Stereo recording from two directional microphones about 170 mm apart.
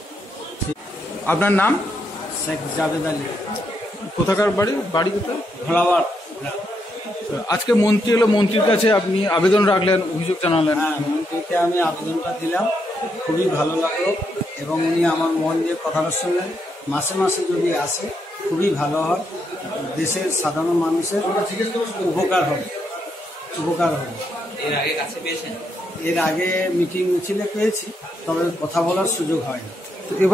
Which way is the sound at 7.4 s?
15° left (ahead or behind).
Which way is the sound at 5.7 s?
10° left (ahead or behind).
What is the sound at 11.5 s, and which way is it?
Speech, 10° left (ahead or behind).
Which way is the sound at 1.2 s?
10° left (ahead or behind).